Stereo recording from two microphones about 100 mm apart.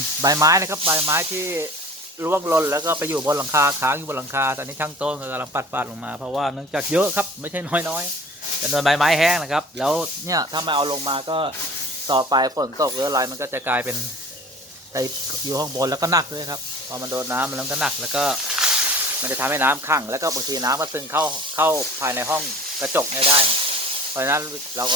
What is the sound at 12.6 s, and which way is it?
Speech, 40° right (ahead or behind).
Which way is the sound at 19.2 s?
20° right (ahead or behind).